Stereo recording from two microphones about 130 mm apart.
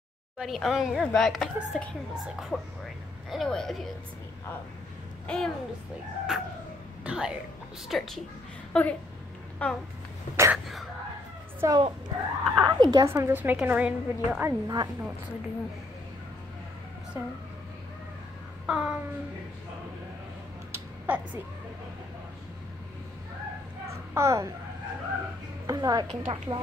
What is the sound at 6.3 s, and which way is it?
Speech, 5° right (ahead or behind).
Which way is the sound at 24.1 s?
20° right (ahead or behind).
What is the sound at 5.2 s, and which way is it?
A child's voice, 5° left (ahead or behind).